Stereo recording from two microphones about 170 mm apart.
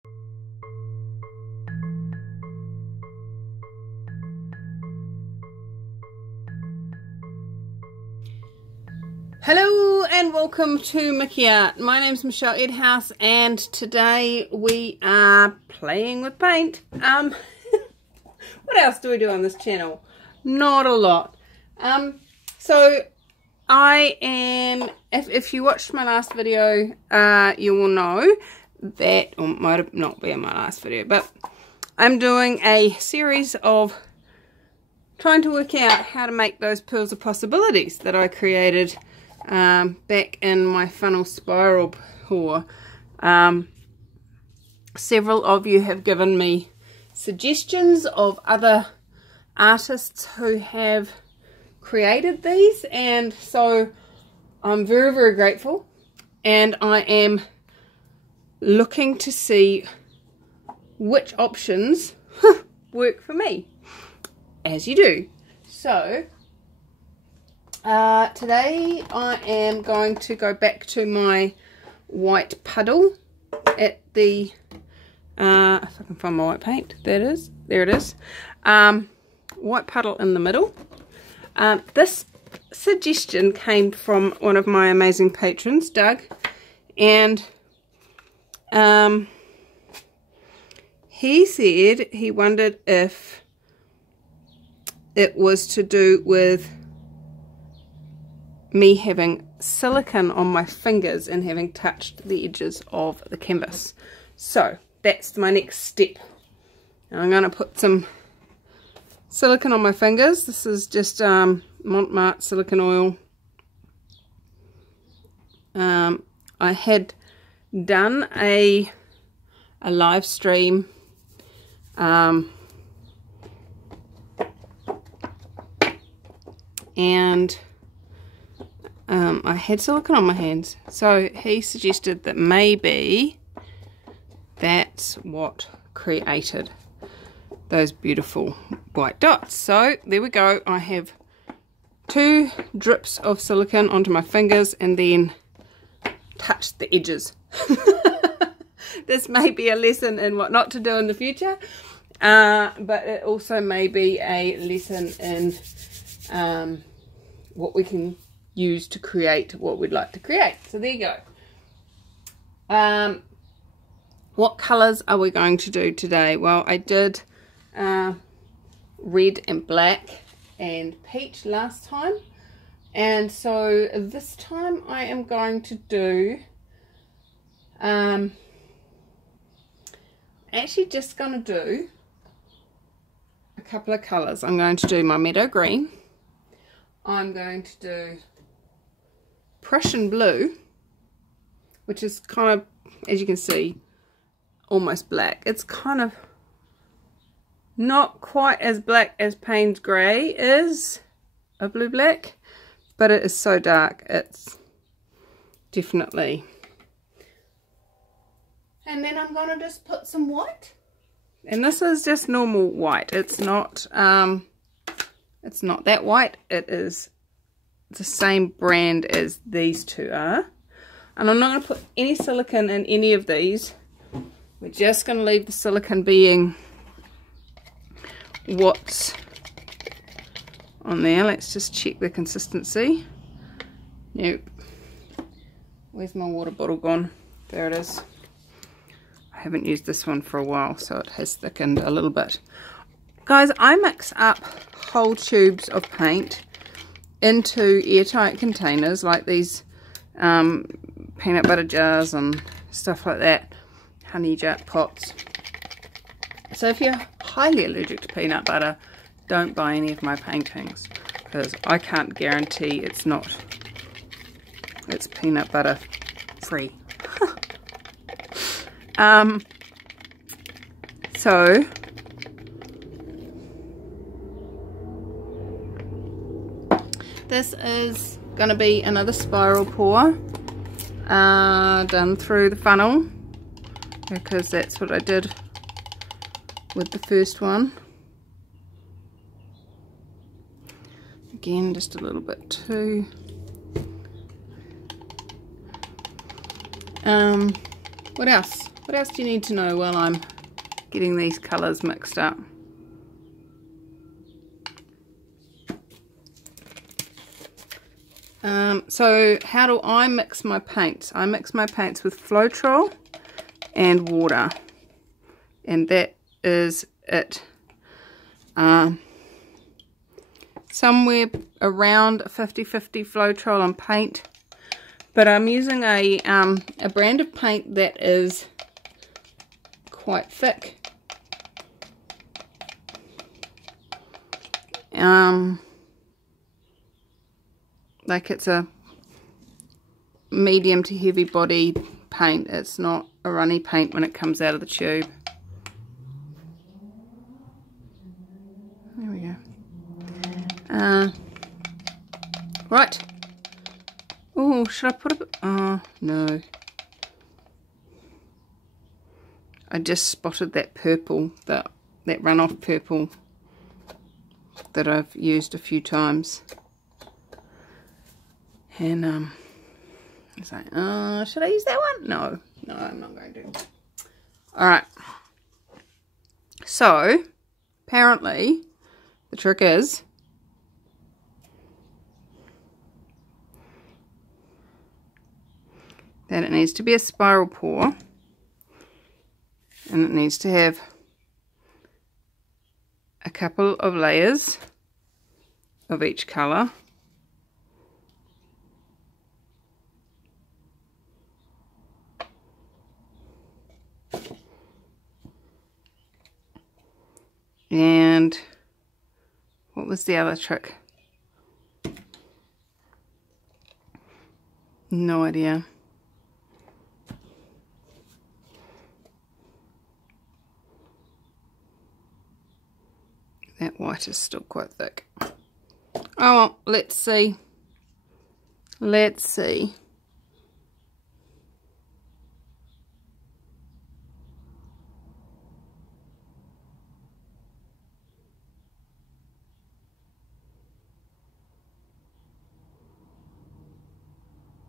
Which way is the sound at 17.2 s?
30° left (ahead or behind).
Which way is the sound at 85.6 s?
45° right (ahead or behind).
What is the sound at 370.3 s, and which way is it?
Speech, 10° right (ahead or behind).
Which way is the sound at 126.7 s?
45° right (ahead or behind).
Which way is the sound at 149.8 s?
20° left (ahead or behind).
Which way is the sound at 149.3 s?
25° right (ahead or behind).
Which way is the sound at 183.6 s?
60° right (ahead or behind).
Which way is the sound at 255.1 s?
10° right (ahead or behind).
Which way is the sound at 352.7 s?
25° right (ahead or behind).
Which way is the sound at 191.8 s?
50° right (ahead or behind).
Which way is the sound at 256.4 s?
30° right (ahead or behind).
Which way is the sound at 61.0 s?
65° right (ahead or behind).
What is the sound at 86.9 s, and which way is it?
Speech, 40° right (ahead or behind).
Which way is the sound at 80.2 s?
25° left (ahead or behind).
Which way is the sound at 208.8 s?
60° right (ahead or behind).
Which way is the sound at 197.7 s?
15° right (ahead or behind).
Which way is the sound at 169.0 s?
10° right (ahead or behind).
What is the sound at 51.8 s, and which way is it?
Speech, 60° right (ahead or behind).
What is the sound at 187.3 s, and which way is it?
Speech, 80° right.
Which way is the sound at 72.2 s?
75° right (ahead or behind).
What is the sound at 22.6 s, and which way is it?
Speech, 40° right (ahead or behind).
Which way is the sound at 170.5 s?
45° right (ahead or behind).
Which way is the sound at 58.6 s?
40° right (ahead or behind).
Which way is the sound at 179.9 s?
35° right (ahead or behind).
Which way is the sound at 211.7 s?
20° right (ahead or behind).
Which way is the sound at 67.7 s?
25° right (ahead or behind).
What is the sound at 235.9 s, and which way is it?
Speech, 45° right (ahead or behind).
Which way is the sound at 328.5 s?
Centre (ahead or behind).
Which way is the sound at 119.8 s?
35° right (ahead or behind).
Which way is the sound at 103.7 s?
10° left (ahead or behind).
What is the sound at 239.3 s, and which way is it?
Speech, 10° right (ahead or behind).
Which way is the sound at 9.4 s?
20° right (ahead or behind).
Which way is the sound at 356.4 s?
5° right (ahead or behind).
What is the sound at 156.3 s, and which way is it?
Speech, 25° right (ahead or behind).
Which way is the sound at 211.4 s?
45° right (ahead or behind).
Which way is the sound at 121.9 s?
30° right (ahead or behind).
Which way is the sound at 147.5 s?
40° right (ahead or behind).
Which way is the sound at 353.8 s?
5° right (ahead or behind).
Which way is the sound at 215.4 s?
55° right (ahead or behind).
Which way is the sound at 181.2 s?
55° right (ahead or behind).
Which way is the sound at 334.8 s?
20° right (ahead or behind).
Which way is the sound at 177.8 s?
45° right (ahead or behind).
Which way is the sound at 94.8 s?
55° right (ahead or behind).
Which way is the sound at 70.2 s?
20° right (ahead or behind).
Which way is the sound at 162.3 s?
35° right (ahead or behind).